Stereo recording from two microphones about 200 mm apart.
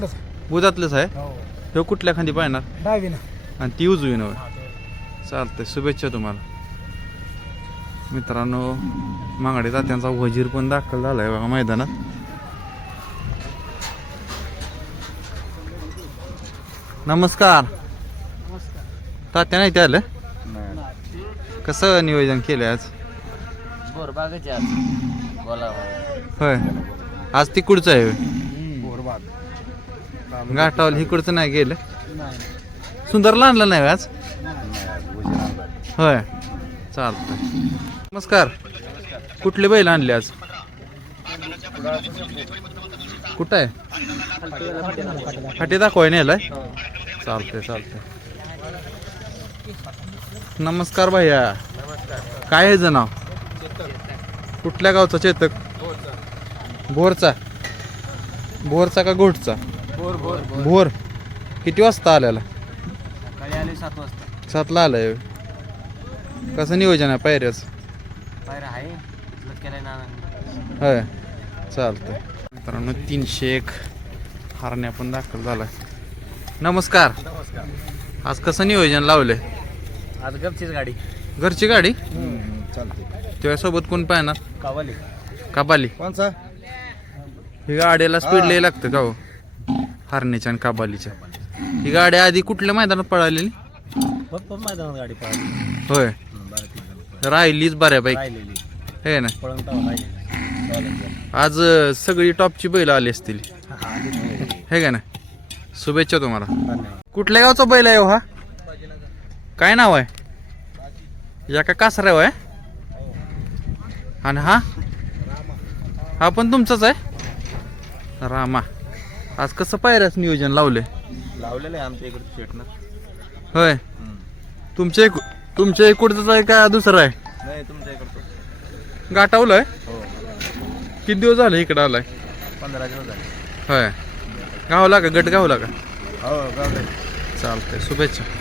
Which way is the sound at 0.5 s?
Centre (ahead or behind).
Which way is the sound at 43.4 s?
20° right (ahead or behind).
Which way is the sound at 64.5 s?
Centre (ahead or behind).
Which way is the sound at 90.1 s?
Centre (ahead or behind).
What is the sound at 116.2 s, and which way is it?
A man's voice, centre (ahead or behind).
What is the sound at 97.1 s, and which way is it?
Speech, centre (ahead or behind).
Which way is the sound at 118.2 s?
5° left (ahead or behind).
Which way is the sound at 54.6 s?
5° right (ahead or behind).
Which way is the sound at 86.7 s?
60° right (ahead or behind).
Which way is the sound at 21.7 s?
Centre (ahead or behind).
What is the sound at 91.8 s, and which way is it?
Speech, centre (ahead or behind).